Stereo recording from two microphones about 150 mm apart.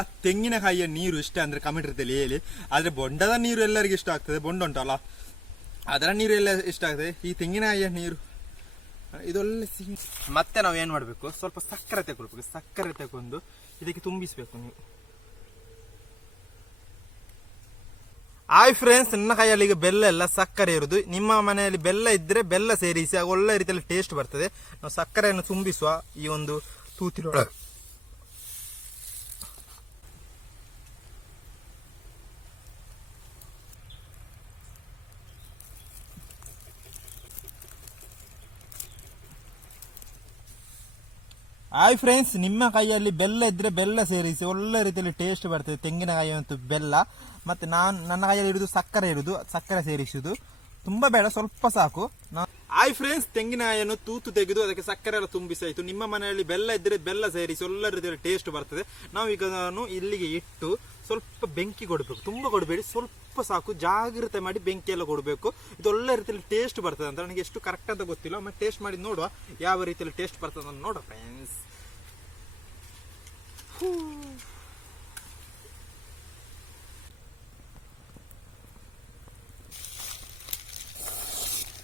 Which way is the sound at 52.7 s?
Centre (ahead or behind).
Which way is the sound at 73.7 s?
Centre (ahead or behind).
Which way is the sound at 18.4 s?
5° left (ahead or behind).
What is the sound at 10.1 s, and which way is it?
Speech, 10° left (ahead or behind).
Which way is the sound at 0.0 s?
Centre (ahead or behind).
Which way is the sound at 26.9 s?
Centre (ahead or behind).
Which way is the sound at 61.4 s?
5° left (ahead or behind).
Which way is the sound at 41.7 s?
35° right (ahead or behind).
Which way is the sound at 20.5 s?
Centre (ahead or behind).